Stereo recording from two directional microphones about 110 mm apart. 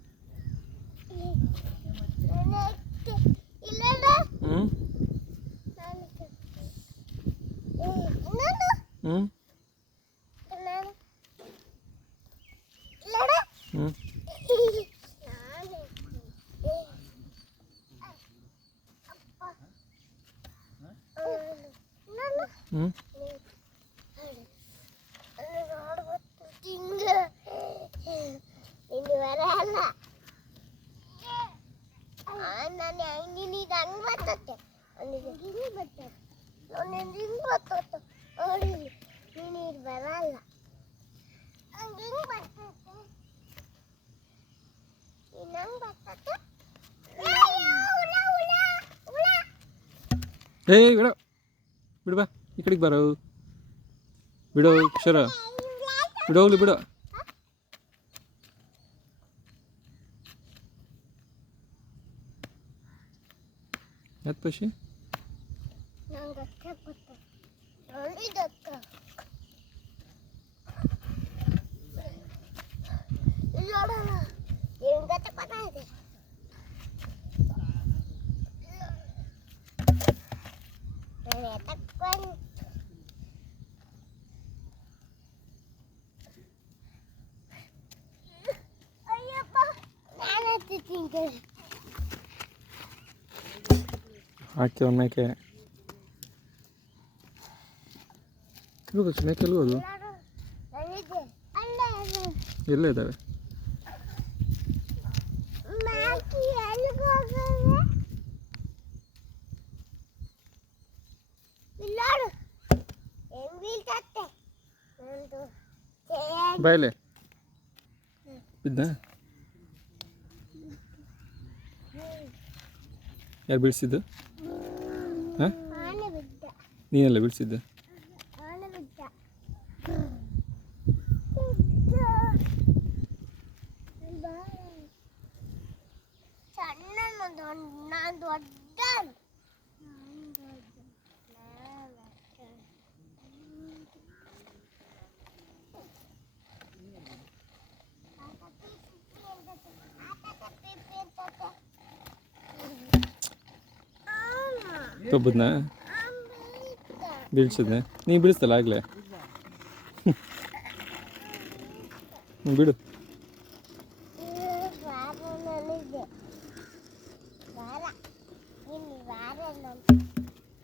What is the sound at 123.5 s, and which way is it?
Speech, 60° right (ahead or behind).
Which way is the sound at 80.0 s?
5° left (ahead or behind).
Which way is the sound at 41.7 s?
25° right (ahead or behind).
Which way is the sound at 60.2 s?
15° right (ahead or behind).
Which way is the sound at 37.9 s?
35° right (ahead or behind).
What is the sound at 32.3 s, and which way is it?
A child's voice, 35° right (ahead or behind).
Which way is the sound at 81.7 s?
35° right (ahead or behind).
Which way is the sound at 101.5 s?
40° right (ahead or behind).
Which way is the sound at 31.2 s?
35° right (ahead or behind).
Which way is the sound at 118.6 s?
40° right (ahead or behind).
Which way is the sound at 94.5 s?
35° right (ahead or behind).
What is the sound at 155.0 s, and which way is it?
Speech, 45° right (ahead or behind).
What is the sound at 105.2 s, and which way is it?
Livestock, 90° left.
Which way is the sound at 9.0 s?
45° right (ahead or behind).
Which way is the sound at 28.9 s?
40° right (ahead or behind).